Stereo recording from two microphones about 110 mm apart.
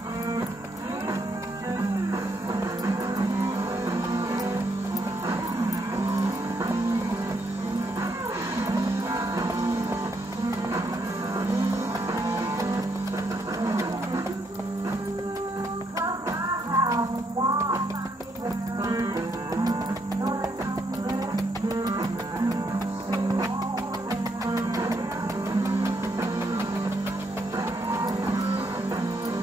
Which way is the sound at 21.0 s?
35° right (ahead or behind).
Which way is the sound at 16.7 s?
30° right (ahead or behind).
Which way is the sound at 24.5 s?
30° right (ahead or behind).